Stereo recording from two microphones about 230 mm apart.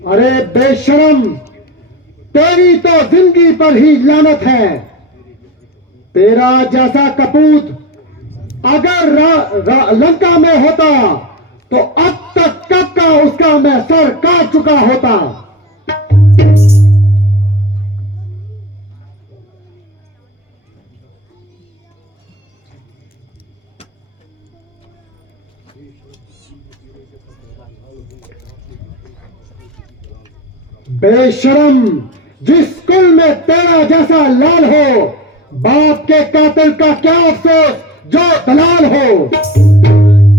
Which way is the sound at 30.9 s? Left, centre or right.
Left.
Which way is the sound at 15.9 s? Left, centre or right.
Left.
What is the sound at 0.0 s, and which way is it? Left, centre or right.
Speech, left.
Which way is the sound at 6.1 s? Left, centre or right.
Left.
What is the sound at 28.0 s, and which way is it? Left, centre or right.
Speech, left.